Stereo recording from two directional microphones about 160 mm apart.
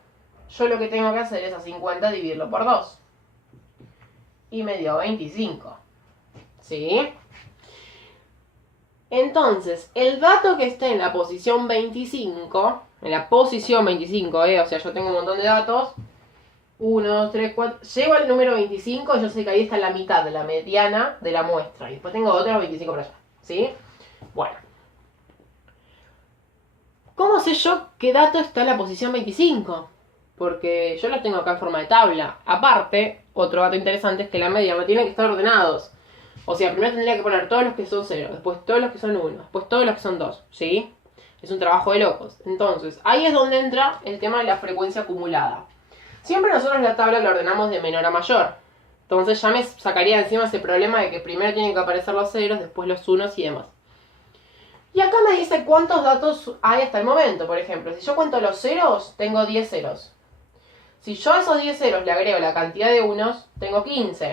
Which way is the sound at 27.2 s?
40° left (ahead or behind).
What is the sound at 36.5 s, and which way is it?
Speech, 40° left (ahead or behind).